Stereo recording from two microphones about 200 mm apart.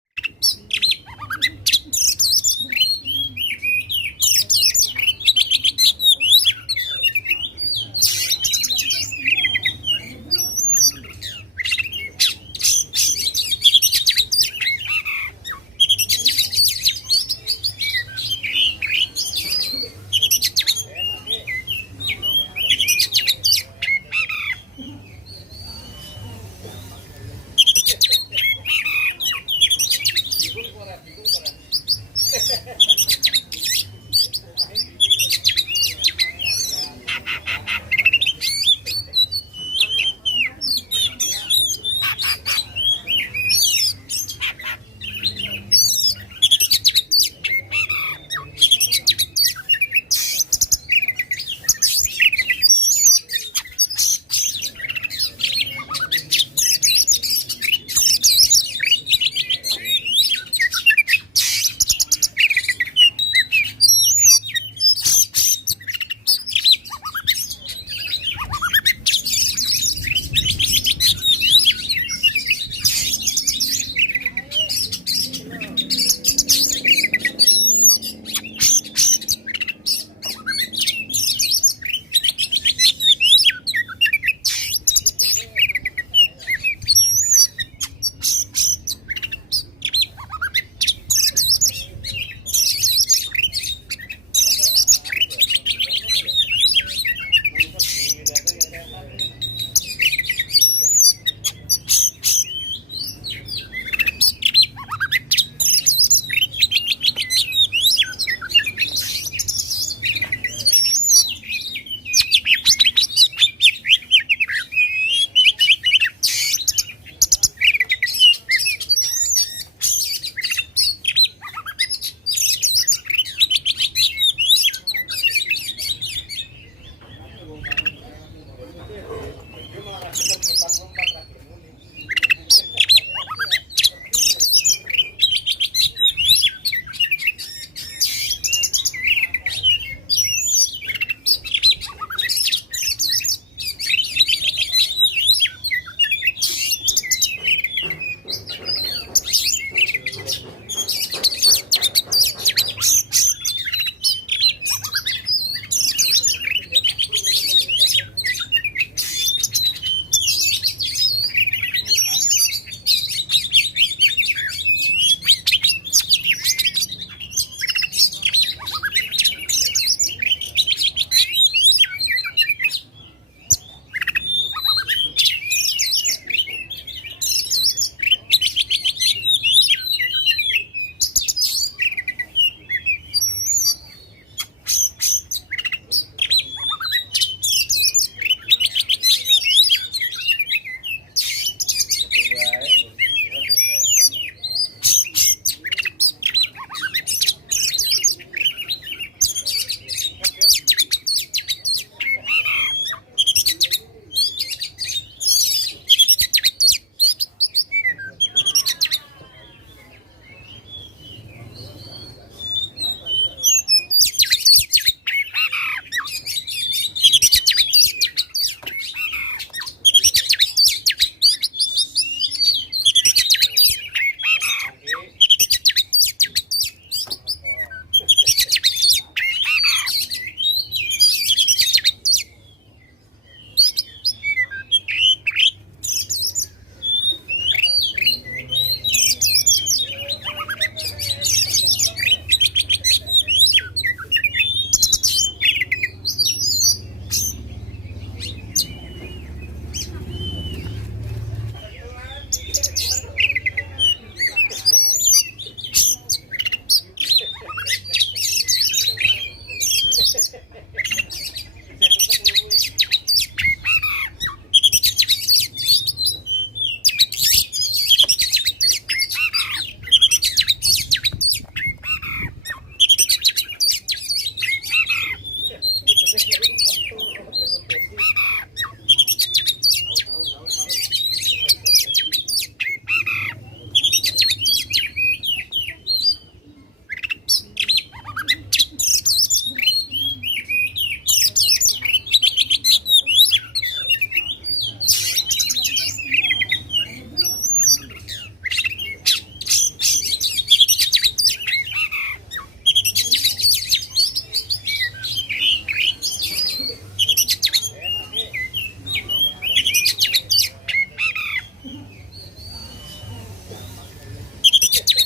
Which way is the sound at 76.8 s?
15° left (ahead or behind).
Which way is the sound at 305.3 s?
Centre (ahead or behind).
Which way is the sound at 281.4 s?
20° left (ahead or behind).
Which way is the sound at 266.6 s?
25° left (ahead or behind).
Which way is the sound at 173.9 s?
5° left (ahead or behind).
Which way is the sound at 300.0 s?
50° left (ahead or behind).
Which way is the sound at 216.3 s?
45° left (ahead or behind).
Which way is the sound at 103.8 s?
30° left (ahead or behind).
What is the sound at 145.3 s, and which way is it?
Bird, 10° left (ahead or behind).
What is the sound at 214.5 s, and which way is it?
Squawk, 10° left (ahead or behind).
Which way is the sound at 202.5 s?
30° left (ahead or behind).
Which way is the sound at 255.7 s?
25° left (ahead or behind).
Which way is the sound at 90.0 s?
15° right (ahead or behind).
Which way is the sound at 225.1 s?
5° left (ahead or behind).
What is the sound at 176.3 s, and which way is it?
Chirp, 25° left (ahead or behind).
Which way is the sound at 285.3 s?
10° left (ahead or behind).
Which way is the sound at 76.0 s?
5° right (ahead or behind).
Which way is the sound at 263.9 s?
30° left (ahead or behind).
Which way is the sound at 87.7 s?
15° right (ahead or behind).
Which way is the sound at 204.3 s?
50° left (ahead or behind).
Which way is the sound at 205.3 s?
30° left (ahead or behind).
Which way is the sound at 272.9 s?
25° right (ahead or behind).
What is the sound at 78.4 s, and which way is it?
Bird, 5° left (ahead or behind).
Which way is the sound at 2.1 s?
25° left (ahead or behind).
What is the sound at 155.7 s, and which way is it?
Bird, 20° right (ahead or behind).